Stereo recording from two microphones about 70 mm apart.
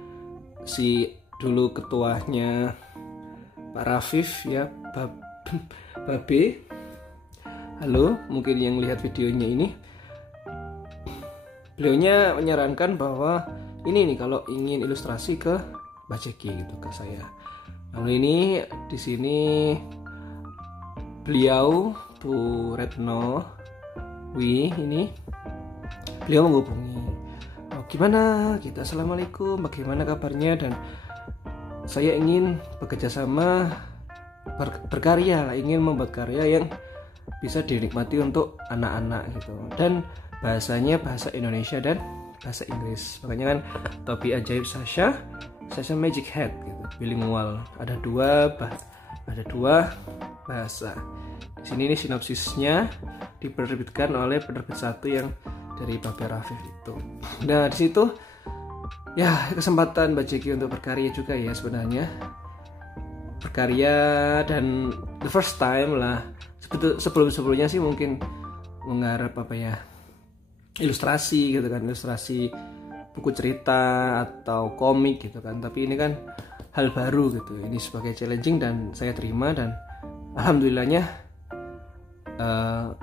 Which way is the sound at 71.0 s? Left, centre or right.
Left.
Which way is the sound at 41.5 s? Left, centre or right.
Left.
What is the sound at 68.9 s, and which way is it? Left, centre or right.
Speech, left.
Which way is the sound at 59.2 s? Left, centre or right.
Left.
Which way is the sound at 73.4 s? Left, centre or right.
Left.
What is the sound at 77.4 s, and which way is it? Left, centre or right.
Speech, left.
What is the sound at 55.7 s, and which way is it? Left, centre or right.
Speech, left.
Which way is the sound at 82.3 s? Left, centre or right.
Left.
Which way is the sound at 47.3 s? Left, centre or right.
Left.